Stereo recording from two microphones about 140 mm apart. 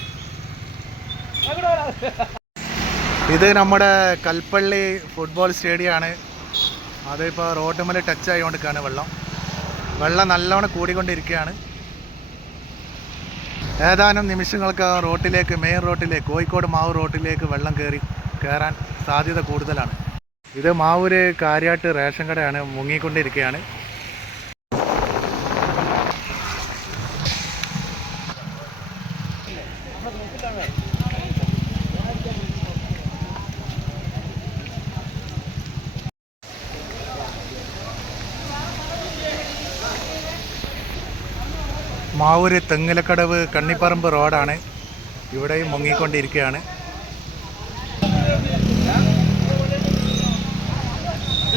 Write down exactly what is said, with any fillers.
ഇത് നമ്മുടെ കൽപ്പള്ളി ഫുട്ബോൾ സ്റ്റേഡിയമാണ്. അതിപ്പോൾ റോഡ് മേലെ ടച്ച് ആയിക്കൊണ്ടിരിക്കുകയാണ്. വെള്ളം വെള്ളം നല്ലോണം കൂടിക്കൊണ്ടിരിക്കുകയാണ്. ഏതാനും നിമിഷങ്ങൾക്ക് റോട്ടിലേക്ക്, മെയിൻ റോട്ടിലേക്ക്, കോഴിക്കോട് മാവൂർ റോട്ടിലേക്ക് വെള്ളം കയറി കയറാൻ സാധ്യത കൂടുതലാണ്. ഇത് മാവൂര് കാര്യാട്ട് റേഷൻ കടയാണ്, മുങ്ങിക്കൊണ്ടിരിക്കുകയാണ്. മാവൂര് തെങ്ങിലക്കടവ് കണ്ണിപ്പറമ്പ് റോഡാണ്, ഇവിടെയും മുങ്ങിക്കൊണ്ടിരിക്കുകയാണ്.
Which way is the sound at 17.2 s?
15° right (ahead or behind).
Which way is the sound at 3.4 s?
15° right (ahead or behind).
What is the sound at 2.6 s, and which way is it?
Vehicle, 65° left (ahead or behind).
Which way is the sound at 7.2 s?
20° right (ahead or behind).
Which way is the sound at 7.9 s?
10° right (ahead or behind).